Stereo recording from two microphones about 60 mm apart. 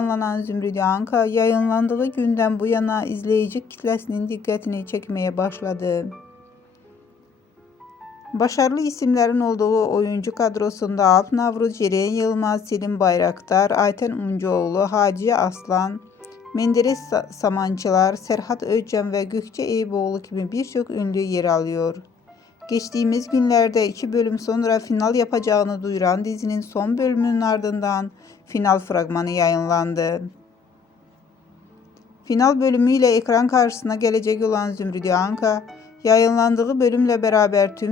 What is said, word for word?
Yayınlanan Zümrüt Anka yayınlandığı günden bu yana izleyici kitlesinin dikkatini çekmeye başladı. Başarılı isimlerin olduğu oyuncu kadrosunda Alp Navruz, Ceren Yılmaz, Selim Bayraktar, Ayten Uncuoğlu, Hacı Aslan, Menderes Samançılar, Serhat Özcan ve Gökçe Eyüboğlu gibi birçok ünlü yer alıyor. Geçtiğimiz günlerde iki bölüm sonra final yapacağını duyuran dizinin son bölümünün ardından final fragmanı yayınlandı. Final bölümüyle ekran karşısına gelecek olan Zümrüt Anka, yayınlandığı bölümle beraber tüm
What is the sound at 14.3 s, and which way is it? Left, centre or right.
Speech, left.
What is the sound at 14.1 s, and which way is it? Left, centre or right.
Speech, left.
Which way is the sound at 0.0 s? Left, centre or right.
Left.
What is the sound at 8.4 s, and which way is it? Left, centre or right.
Speech, left.